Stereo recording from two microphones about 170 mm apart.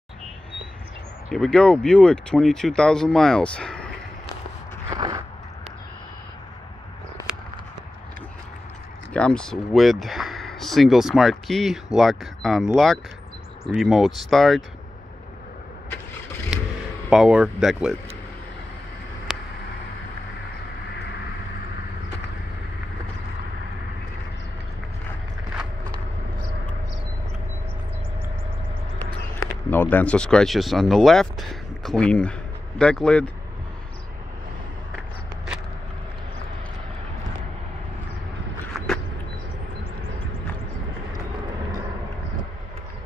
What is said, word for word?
Here we go, Buick, twenty-two thousand miles. Comes with single smart key, lock unlock, remote start, power deck lid. No dents or scratches on the left, clean deck lid.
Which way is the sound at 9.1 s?
5° left (ahead or behind).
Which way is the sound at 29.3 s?
10° left (ahead or behind).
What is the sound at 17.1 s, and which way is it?
Speech, 5° right (ahead or behind).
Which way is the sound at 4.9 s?
20° right (ahead or behind).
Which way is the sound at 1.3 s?
5° left (ahead or behind).